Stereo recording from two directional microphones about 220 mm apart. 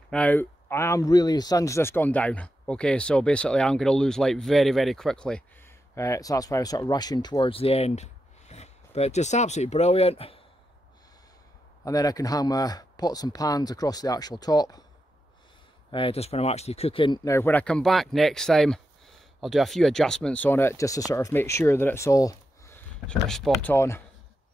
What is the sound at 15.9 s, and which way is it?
Speech, 25° left (ahead or behind).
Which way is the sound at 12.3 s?
15° left (ahead or behind).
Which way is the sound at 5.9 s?
15° left (ahead or behind).